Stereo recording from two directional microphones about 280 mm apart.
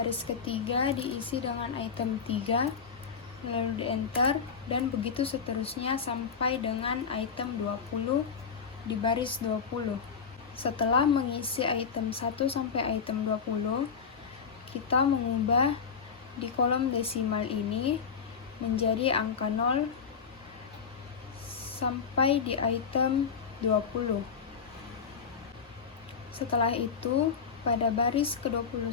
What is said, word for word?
Baris ketiga diisi dengan item tiga, lalu di enter, dan begitu seterusnya sampai dengan item dua puluh di baris dua puluh. Setelah mengisi item satu sampai item dua puluh, kita mengubah di kolom desimal ini menjadi angka nol sampai di item dua puluh. Setelah itu, pada baris ke dua puluh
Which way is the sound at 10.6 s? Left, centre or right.
Centre.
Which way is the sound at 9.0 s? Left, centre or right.
Centre.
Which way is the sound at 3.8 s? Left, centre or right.
Centre.